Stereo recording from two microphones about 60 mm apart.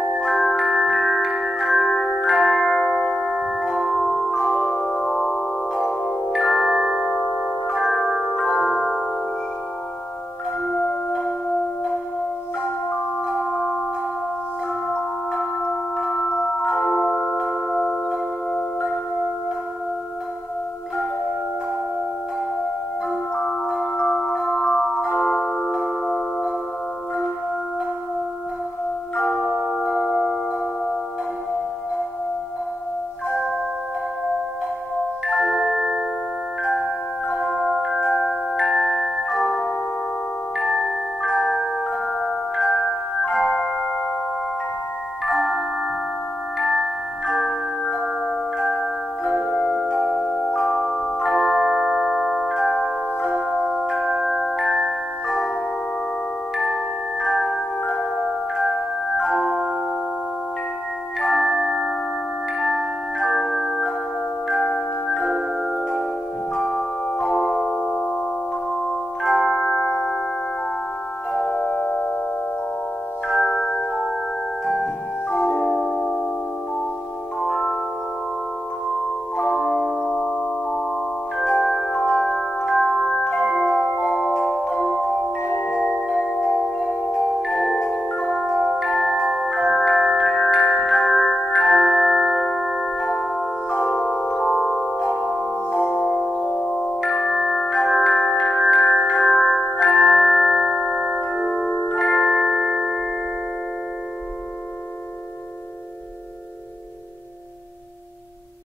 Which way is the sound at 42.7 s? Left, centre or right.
Left.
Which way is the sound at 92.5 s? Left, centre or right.
Centre.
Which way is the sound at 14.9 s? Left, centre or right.
Left.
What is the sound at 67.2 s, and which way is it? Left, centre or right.
Music, centre.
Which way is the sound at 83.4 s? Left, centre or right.
Centre.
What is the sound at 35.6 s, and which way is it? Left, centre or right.
Glockenspiel, centre.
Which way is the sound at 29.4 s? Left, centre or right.
Centre.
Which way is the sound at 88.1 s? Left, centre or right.
Centre.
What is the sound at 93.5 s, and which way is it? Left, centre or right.
Music, centre.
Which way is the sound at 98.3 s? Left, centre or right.
Centre.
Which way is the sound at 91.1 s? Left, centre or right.
Centre.